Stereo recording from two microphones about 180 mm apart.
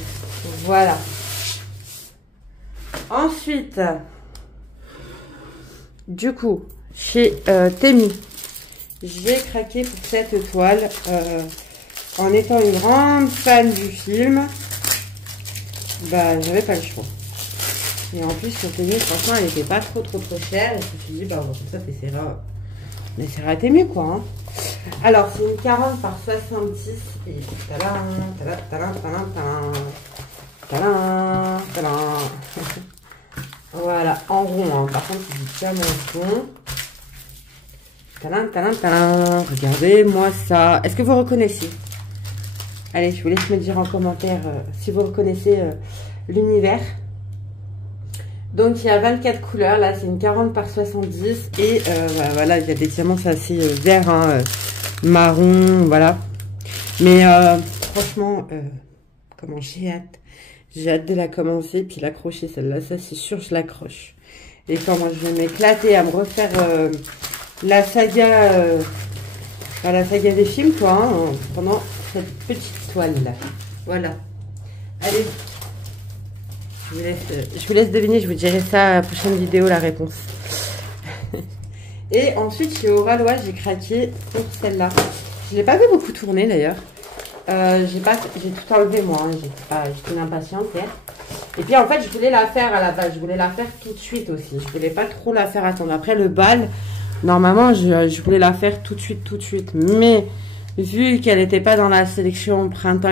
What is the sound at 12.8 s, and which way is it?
Speech, 55° left (ahead or behind).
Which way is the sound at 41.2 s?
45° left (ahead or behind).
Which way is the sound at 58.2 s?
55° left (ahead or behind).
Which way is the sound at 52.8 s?
40° left (ahead or behind).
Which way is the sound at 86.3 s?
55° left (ahead or behind).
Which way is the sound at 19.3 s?
45° left (ahead or behind).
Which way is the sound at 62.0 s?
35° left (ahead or behind).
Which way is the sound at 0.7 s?
45° left (ahead or behind).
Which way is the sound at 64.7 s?
65° left (ahead or behind).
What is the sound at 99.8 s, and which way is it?
Speech, 25° left (ahead or behind).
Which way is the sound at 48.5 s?
60° left (ahead or behind).